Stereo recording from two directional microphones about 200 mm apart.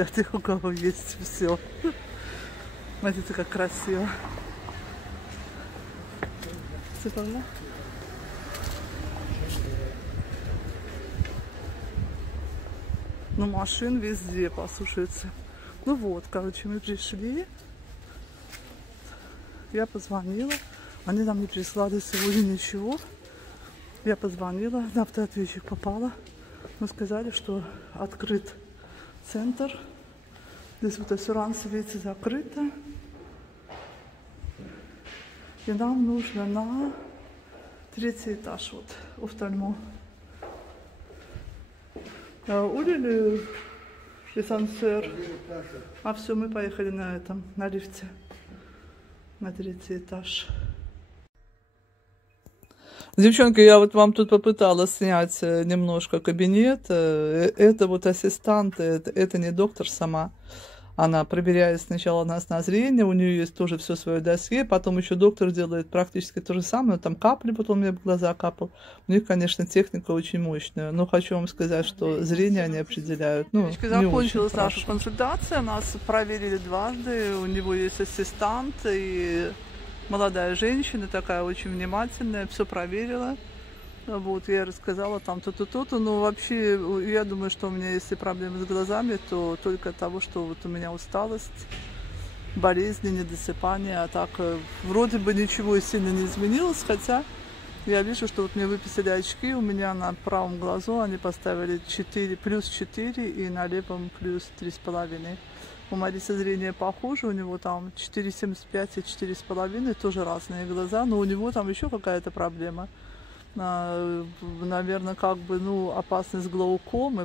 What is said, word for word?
У кого есть все. Смотрите, как красиво. Светлана. Ну, машин везде, послушайте. Ну вот, короче, мы пришли. Я позвонила. Они нам не прислали сегодня ничего. Я позвонила, на автоответчик попала. Мы сказали, что открыт центр. Здесь вот ассуранс, видите, закрыто. И нам нужно на третий этаж, вот, офтальмо. Улили лесансер. А все, мы поехали на этом, на лифте. На третий этаж. Девчонки, я вот вам тут попыталась снять немножко кабинет. Это вот ассистант, это, это не доктор сама. Она проверяет сначала нас на зрение, у нее есть тоже все свое досье, потом еще доктор делает практически то же самое, там капли, потом мне в глаза капал. У них, конечно, техника очень мощная, но хочу вам сказать, что зрение они определяют. Ну, закончилась наша консультация, нас проверили дважды, у него есть ассистант и молодая женщина, такая очень внимательная, все проверила. Вот, я рассказала там то-то, то-то, но вообще, я думаю, что у меня есть проблемы с глазами, то только от того, что вот у меня усталость, болезни, недосыпание, а так вроде бы ничего сильно не изменилось, хотя я вижу, что вот мне выписали очки, у меня на правом глазу они поставили четыре, плюс четыре и на левом плюс три с половиной. У Марисы зрение похоже, у него там четыре семьдесят пять и четыре с половиной, тоже разные глаза, но у него там еще какая-то проблема. Наверное, как бы, ну, опасность глаукомы,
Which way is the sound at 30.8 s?
15° left (ahead or behind).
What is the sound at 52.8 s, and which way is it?
Speech, centre (ahead or behind).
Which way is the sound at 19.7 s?
15° left (ahead or behind).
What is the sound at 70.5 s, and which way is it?
Speech, 5° right (ahead or behind).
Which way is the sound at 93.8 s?
25° left (ahead or behind).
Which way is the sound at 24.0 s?
10° left (ahead or behind).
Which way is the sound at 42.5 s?
10° left (ahead or behind).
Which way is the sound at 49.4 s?
Centre (ahead or behind).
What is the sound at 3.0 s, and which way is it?
Speech, 10° left (ahead or behind).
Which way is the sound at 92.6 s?
15° left (ahead or behind).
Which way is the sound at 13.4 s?
15° left (ahead or behind).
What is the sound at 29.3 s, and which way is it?
A woman's voice, 25° left (ahead or behind).